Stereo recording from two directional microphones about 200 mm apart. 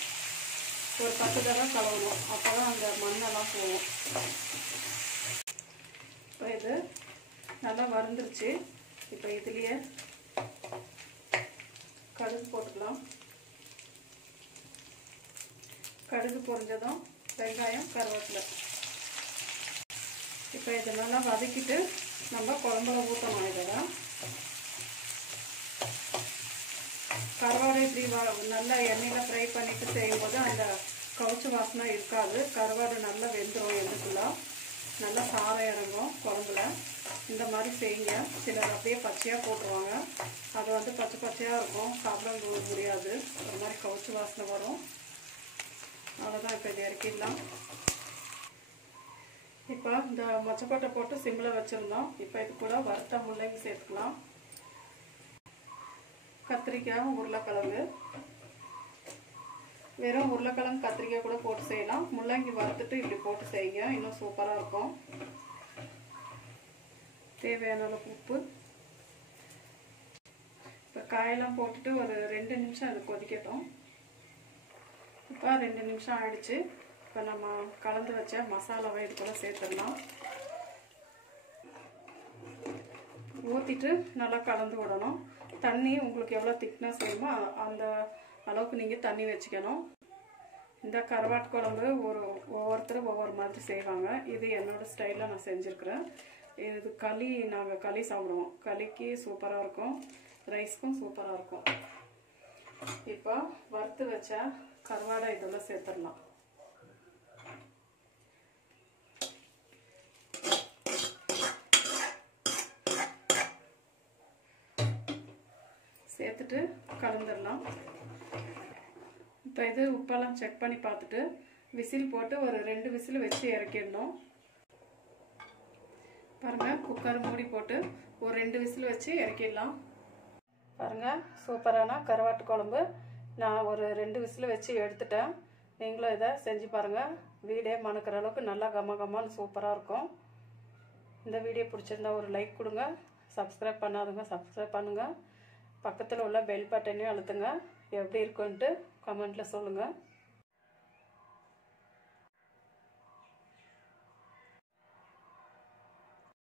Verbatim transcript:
ஒரு பத்து தடவை கழுவணும். அப்போ தான் அந்த மண்ணெல்லாம் போகும். இப்போ இது நல்லா வறுந்துருச்சு. இப்போ இதுலேயே கடுகு போட்டுக்கலாம். கடுகு பொரிஞ்சதும் வெங்காயம், கருவேப்பிலை. இப்போ இதை நல்லா வதக்கிட்டு நம்ம குழம்புல ஊற்றணும். இதெல்லாம் கருவாடு இப்படி நல்லா எண்ணெயில் ஃப்ரை பண்ணிட்டு செய்யும்போது அந்த கவுச்சு வாசனை இருக்காது. கருவாடு நல்லா வெந்துடும். எதுக்குள்ள நல்லா சாரம் இறங்கும் குழம்புல. இந்த மாதிரி செய்யுங்க. சிலர் அப்படியே பச்சையாக போட்டுருவாங்க. அது வந்து பச்சை பச்சையாக இருக்கும், சாப்பிட முடியாது. ஒரு மாதிரி கவுச்சு வாசனை வரும். அவ்வளோதான். இப்போ இதை இறக்கிடலாம். இப்போ இந்த மொச்சக்கொட்டை போட்டு சிம்மில் வச்சுருந்தோம். இப்போ இதுக்குள்ள வறுத்த முள்ளங்கி சேர்த்துக்கலாம். கத்திரிக்காய், உருளைக்கிழங்கு. வெறும் உருளைக்கிழங்கு கத்திரிக்காய் கூட போட்டு செய்யலாம். முள்ளங்கி வறுத்துட்டு இப்படி போட்டு செய்யுங்க, இன்னும் சூப்பராக இருக்கும். தேவையான அளவு உப்பு. இப்போ காயெல்லாம் போட்டுட்டு ஒரு ரெண்டு நிமிஷம் அது கொதிக்கட்டும். இப்போ ரெண்டு நிமிஷம் ஆயிடுச்சு. இப்போ நம்ம கலந்து வச்ச மசாலாவை இது கூட சேர்த்துடலாம். ஊற்றிட்டு நல்லா கலந்து விடணும். தண்ணி உங்களுக்கு எவ்வளோ திக்னஸ் வேணுமோ அந்த அளவுக்கு நீங்கள் தண்ணி வச்சுக்கணும். இந்த கருவாட்டு குழம்பு ஒரு ஒவ்வொருத்தரும் ஒவ்வொரு மாதிரி செய்வாங்க. இது என்னோட ஸ்டைலில் நான் செஞ்சுருக்கிறேன். இது களி, நாங்கள் களி சாப்பிடுவோம். களிக்கு சூப்பராக இருக்கும், ரைஸ்க்கும் சூப்பராக இருக்கும். இப்போ வறுத்து வச்ச கருவாடை இதெல்லாம் சேர்த்துடலாம். சேர்த்துட்டு கலந்துடலாம். இப்போ இது உப்பெல்லாம் செக் பண்ணி பார்த்துட்டு விசில் போட்டு ஒரு ரெண்டு விசில் வச்சு இறக்கிடணும். பாருங்கள், குக்கர் மூடி போட்டு ஒரு ரெண்டு விசில் வச்சு இறக்கிடலாம். பாருங்கள், சூப்பரான கருவாட்டு குழம்பு நான் ஒரு ரெண்டு விசில் வச்சு எடுத்துட்டேன். நீங்களும் இதை செஞ்சு பாருங்கள். வீடே மணக்கிற அளவுக்கு நல்லா கம கமான்னு சூப்பராக இருக்கும். இந்த வீடியோ பிடிச்சிருந்தா ஒரு லைக் கொடுங்க. சப்ஸ்கிரைப் பண்ணாதுங்க சப்ஸ்கிரைப் பண்ணுங்கள். பக்கத்தில் உள்ள பெல் பட்டனையும் அழுத்துங்க. எப்படி இருக்குன்ட்டு கமெண்ட்டில் சொல்லுங்கள்.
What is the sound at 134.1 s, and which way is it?
A woman's voice, 5° left (ahead or behind).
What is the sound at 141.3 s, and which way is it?
A woman's voice, 5° left (ahead or behind).